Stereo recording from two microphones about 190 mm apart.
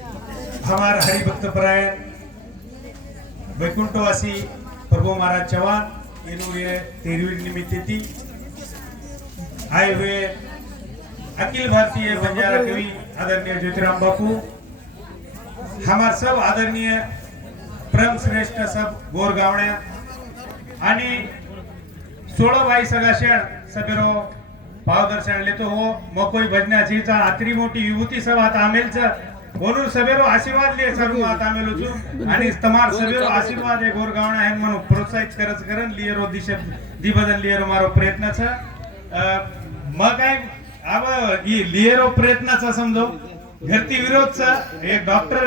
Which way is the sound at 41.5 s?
40° right (ahead or behind).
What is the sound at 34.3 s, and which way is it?
A man's voice, 55° right (ahead or behind).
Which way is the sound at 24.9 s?
60° right (ahead or behind).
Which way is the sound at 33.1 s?
30° left (ahead or behind).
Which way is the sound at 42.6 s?
40° right (ahead or behind).